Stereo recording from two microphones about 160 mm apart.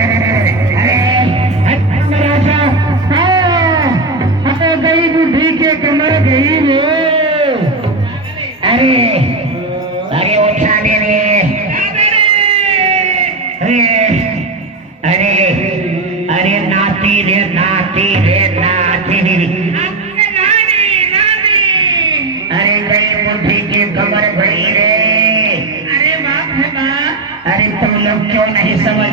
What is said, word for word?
गई बुढ़ी के कमर गई वो, अरे अरे उठा दे रे, अरे अरे नाती रे नाती रे नाती, अरे गई बुढ़ी के कमर गई रे। अरे बाप रे बाप, अरे तुम लोग क्यों नहीं समझ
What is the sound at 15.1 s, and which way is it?
Music, 45° right (ahead or behind).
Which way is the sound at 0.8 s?
20° right (ahead or behind).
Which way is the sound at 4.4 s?
25° right (ahead or behind).